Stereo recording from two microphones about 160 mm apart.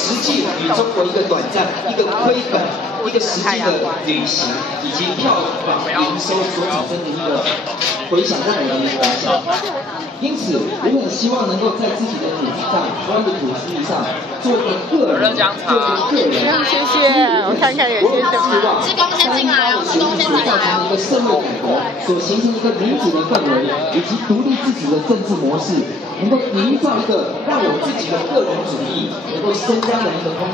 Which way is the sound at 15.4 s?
5° right (ahead or behind).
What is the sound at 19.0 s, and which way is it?
Speech, centre (ahead or behind).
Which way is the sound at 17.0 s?
30° right (ahead or behind).